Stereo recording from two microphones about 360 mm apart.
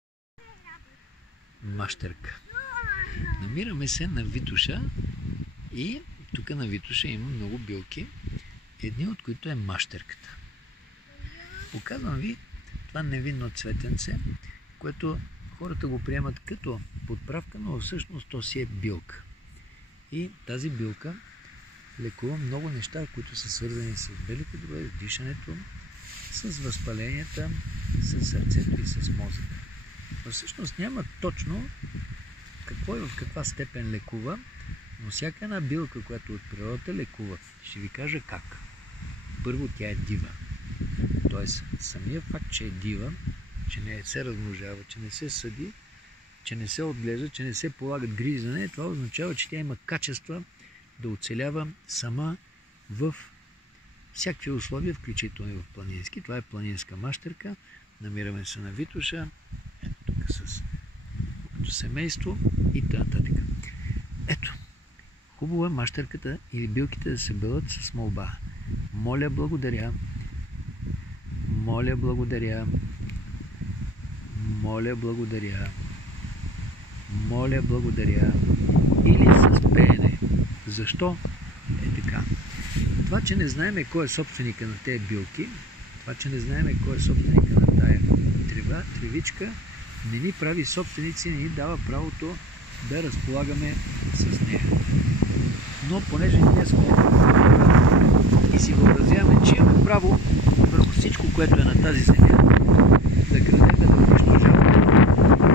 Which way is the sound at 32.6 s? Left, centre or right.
Centre.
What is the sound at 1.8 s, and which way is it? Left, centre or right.
Speech, centre.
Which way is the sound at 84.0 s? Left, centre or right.
Centre.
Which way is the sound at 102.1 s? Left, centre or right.
Right.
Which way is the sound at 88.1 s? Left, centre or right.
Right.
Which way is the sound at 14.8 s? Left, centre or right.
Left.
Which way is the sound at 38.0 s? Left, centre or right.
Centre.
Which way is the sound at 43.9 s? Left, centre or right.
Centre.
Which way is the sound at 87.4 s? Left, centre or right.
Right.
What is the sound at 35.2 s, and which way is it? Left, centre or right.
Speech, centre.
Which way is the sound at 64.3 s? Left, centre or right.
Centre.